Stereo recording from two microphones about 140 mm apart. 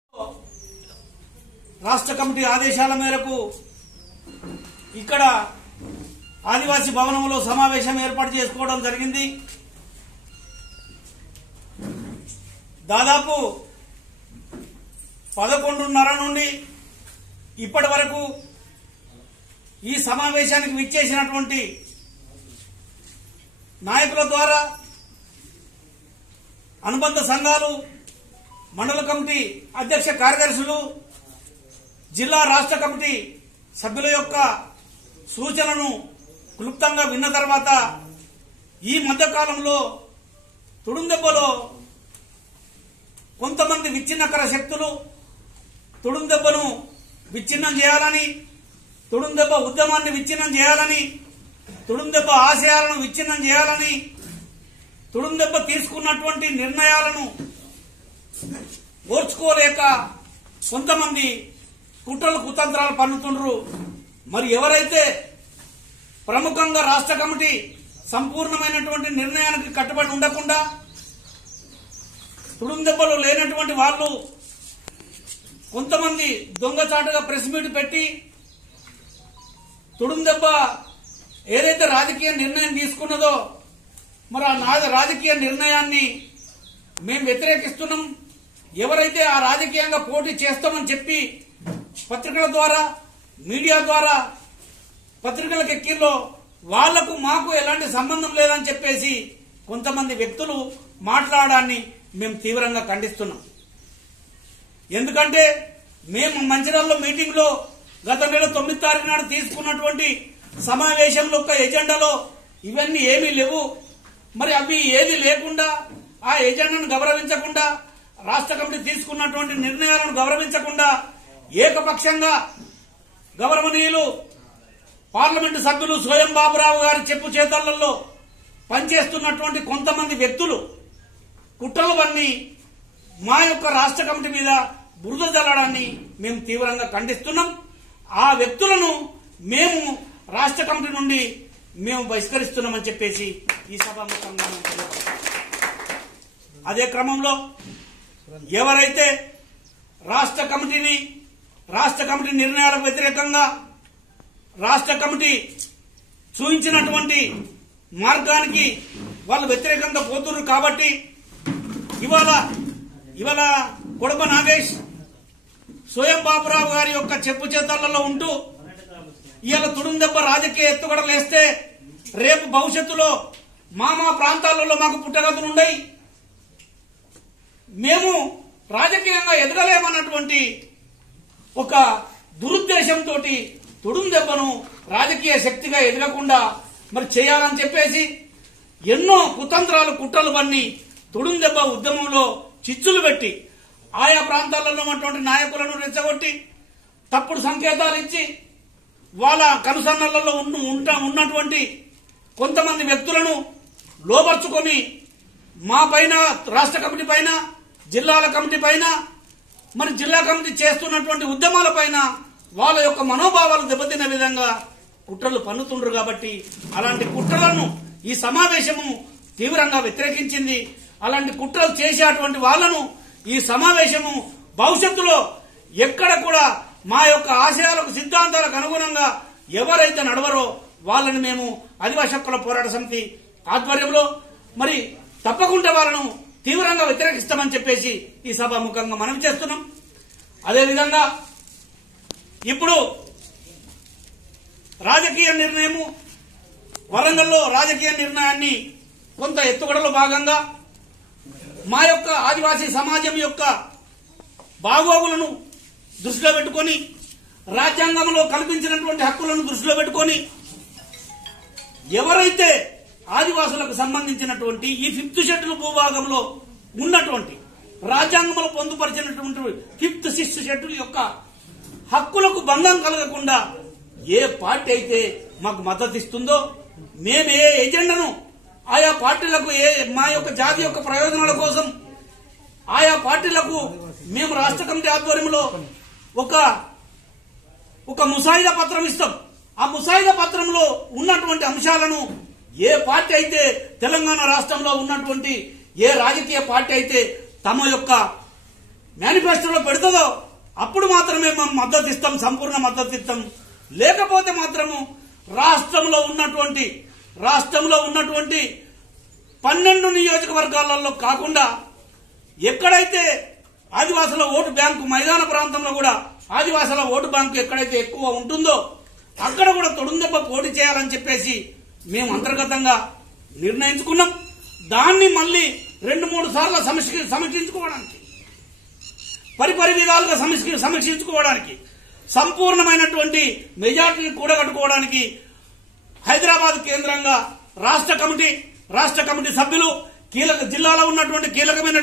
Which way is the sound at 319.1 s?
15° left (ahead or behind).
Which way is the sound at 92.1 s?
15° left (ahead or behind).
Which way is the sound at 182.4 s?
15° left (ahead or behind).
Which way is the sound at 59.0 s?
15° left (ahead or behind).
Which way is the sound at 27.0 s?
15° left (ahead or behind).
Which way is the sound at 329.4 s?
15° left (ahead or behind).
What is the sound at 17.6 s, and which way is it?
A man's voice, 15° left (ahead or behind).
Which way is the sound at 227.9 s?
15° left (ahead or behind).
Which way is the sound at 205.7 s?
15° left (ahead or behind).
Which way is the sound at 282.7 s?
15° left (ahead or behind).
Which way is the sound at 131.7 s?
15° left (ahead or behind).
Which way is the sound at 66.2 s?
15° left (ahead or behind).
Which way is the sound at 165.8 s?
10° left (ahead or behind).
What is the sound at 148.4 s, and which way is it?
A man's voice, 15° left (ahead or behind).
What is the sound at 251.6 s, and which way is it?
A man's voice, 10° left (ahead or behind).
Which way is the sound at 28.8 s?
15° left (ahead or behind).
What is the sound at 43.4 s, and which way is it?
A man's voice, 15° left (ahead or behind).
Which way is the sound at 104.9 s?
15° left (ahead or behind).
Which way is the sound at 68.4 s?
15° left (ahead or behind).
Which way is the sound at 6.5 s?
15° left (ahead or behind).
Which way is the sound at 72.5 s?
15° left (ahead or behind).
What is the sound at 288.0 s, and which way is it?
A man's voice, 15° left (ahead or behind).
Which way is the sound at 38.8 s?
15° left (ahead or behind).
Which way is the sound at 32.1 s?
15° left (ahead or behind).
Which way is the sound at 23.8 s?
15° left (ahead or behind).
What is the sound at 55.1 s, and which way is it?
A man's voice, 15° left (ahead or behind).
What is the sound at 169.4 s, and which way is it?
A man's voice, 10° left (ahead or behind).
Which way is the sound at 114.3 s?
10° left (ahead or behind).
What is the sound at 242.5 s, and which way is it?
A man's voice, 10° left (ahead or behind).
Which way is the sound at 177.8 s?
15° left (ahead or behind).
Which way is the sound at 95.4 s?
15° left (ahead or behind).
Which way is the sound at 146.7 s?
15° left (ahead or behind).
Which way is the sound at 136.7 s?
15° left (ahead or behind).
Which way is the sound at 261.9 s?
15° left (ahead or behind).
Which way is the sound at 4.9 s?
10° left (ahead or behind).